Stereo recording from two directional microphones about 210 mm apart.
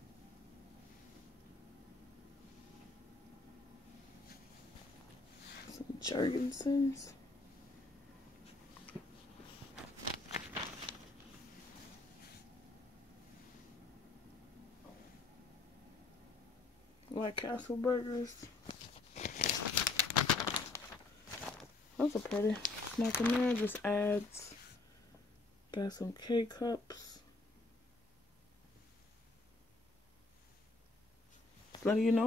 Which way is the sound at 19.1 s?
35° left (ahead or behind).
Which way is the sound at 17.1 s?
25° left (ahead or behind).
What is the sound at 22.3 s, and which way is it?
Speech, 5° left (ahead or behind).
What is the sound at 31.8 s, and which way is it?
Speech, centre (ahead or behind).